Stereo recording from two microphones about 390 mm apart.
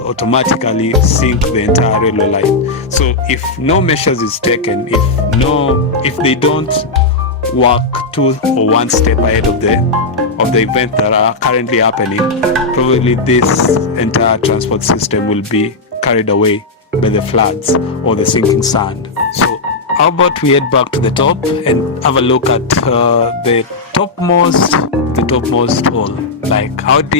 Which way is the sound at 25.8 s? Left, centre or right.
Left.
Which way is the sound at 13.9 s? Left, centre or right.
Centre.